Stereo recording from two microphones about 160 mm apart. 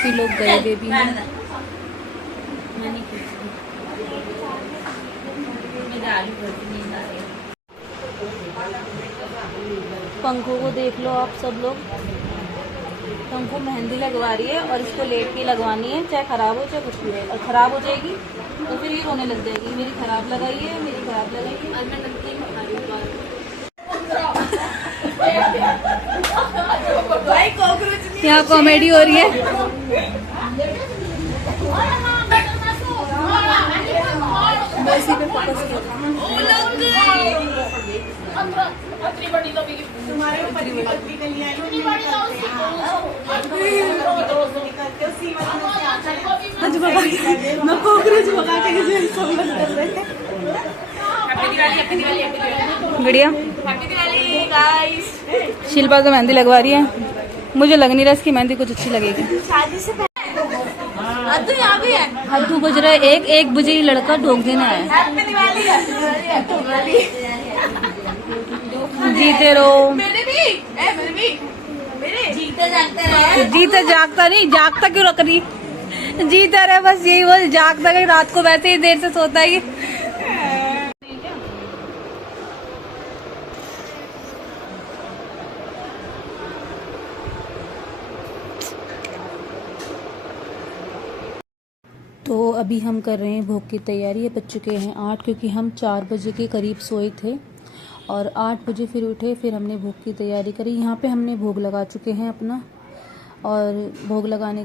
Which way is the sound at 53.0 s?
15° right (ahead or behind).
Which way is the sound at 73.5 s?
15° right (ahead or behind).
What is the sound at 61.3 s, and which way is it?
Speech, 20° right (ahead or behind).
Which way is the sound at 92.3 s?
30° left (ahead or behind).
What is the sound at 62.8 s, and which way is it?
A woman's voice, centre (ahead or behind).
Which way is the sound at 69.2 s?
20° right (ahead or behind).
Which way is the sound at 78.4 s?
10° right (ahead or behind).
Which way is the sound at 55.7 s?
25° right (ahead or behind).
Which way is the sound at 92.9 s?
25° left (ahead or behind).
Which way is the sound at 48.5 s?
Centre (ahead or behind).